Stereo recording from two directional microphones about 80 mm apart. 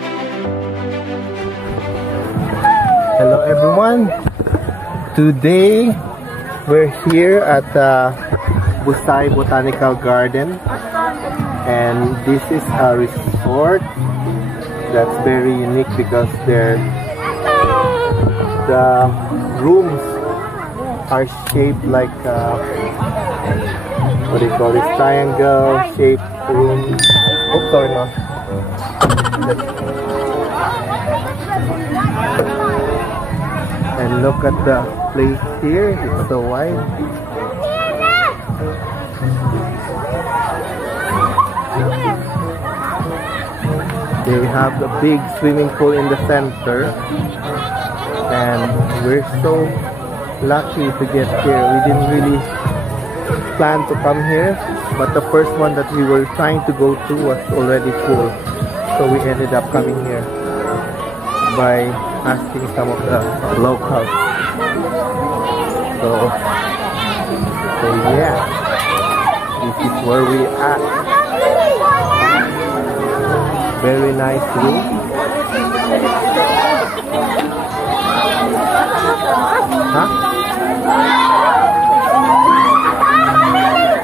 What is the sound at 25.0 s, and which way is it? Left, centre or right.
Speech, left.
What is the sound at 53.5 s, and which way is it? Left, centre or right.
Speech, left.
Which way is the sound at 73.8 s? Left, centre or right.
Left.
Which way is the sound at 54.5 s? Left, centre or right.
Centre.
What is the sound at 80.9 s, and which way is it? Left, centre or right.
Emergency vehicle, centre.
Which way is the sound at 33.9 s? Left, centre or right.
Left.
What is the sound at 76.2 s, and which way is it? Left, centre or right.
Run, left.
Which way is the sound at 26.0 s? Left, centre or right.
Left.